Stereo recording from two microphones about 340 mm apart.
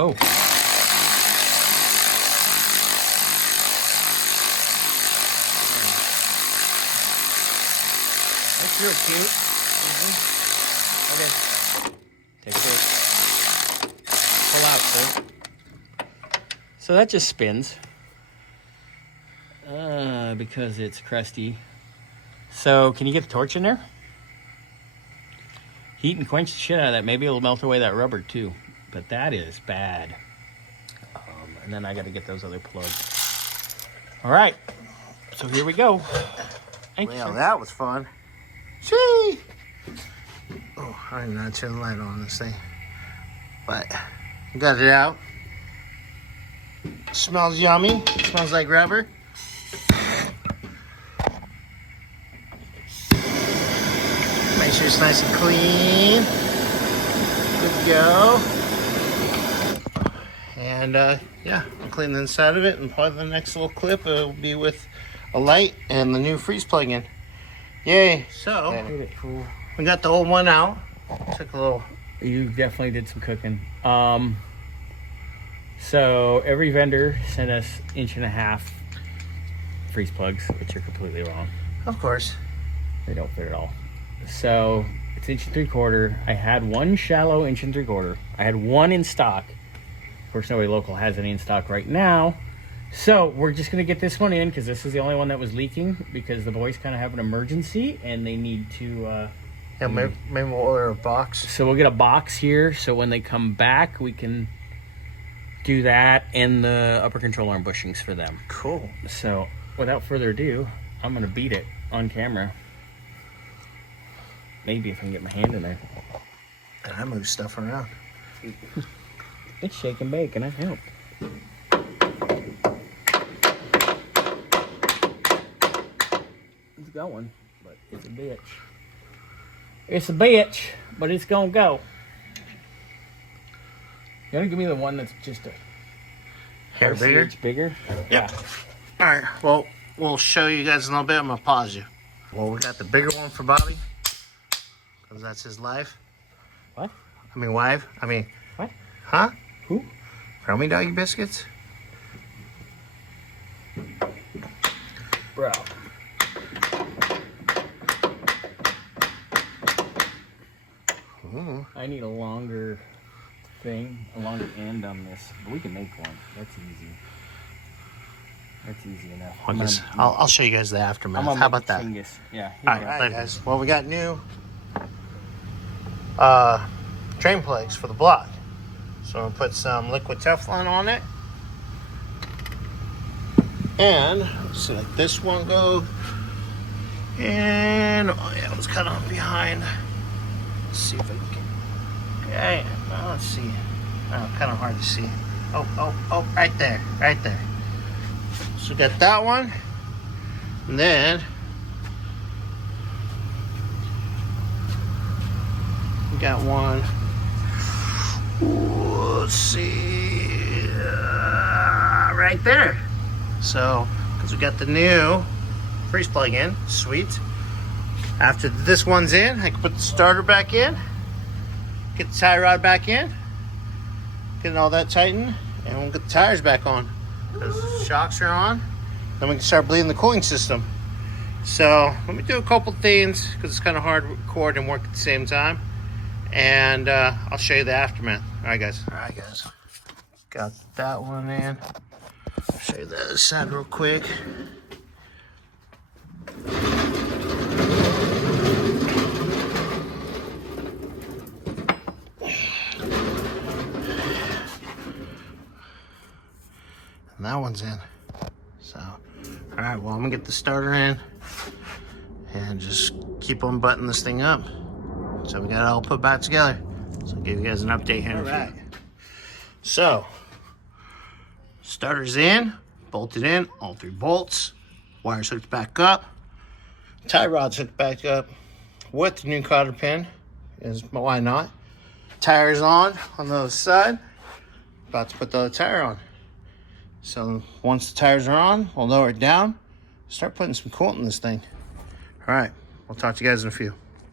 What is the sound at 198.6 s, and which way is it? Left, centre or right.
Speech, centre.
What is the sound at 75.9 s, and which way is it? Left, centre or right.
Speech, right.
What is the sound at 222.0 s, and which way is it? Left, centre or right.
Speech, centre.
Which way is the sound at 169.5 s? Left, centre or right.
Centre.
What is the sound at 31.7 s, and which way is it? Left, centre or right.
Speech, centre.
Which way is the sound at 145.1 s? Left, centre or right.
Centre.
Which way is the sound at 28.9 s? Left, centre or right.
Centre.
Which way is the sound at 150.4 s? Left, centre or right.
Centre.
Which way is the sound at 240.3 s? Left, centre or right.
Centre.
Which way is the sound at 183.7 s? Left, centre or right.
Centre.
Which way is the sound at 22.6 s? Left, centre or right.
Centre.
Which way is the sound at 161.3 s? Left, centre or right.
Centre.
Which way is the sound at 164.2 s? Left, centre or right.
Centre.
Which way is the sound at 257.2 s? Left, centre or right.
Centre.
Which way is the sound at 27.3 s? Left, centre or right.
Right.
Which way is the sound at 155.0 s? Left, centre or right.
Centre.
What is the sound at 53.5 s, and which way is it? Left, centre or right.
Vehicle, right.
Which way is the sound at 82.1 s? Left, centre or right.
Centre.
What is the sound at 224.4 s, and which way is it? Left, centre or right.
Speech, centre.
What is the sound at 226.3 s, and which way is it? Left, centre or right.
Speech, centre.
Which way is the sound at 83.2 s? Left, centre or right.
Right.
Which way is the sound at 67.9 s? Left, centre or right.
Centre.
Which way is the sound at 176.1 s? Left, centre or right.
Centre.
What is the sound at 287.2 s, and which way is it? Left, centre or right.
Speech, centre.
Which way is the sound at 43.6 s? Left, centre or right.
Centre.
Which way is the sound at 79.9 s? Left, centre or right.
Right.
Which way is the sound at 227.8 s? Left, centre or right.
Centre.